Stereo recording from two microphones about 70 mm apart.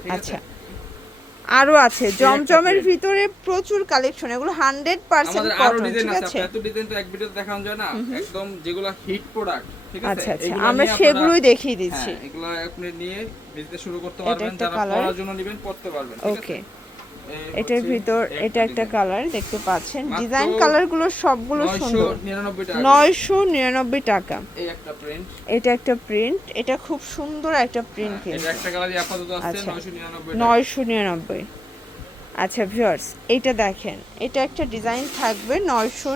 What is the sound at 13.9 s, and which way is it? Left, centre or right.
A woman's voice, centre.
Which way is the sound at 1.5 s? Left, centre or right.
Centre.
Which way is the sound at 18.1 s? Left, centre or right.
Left.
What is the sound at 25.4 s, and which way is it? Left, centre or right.
Speech, left.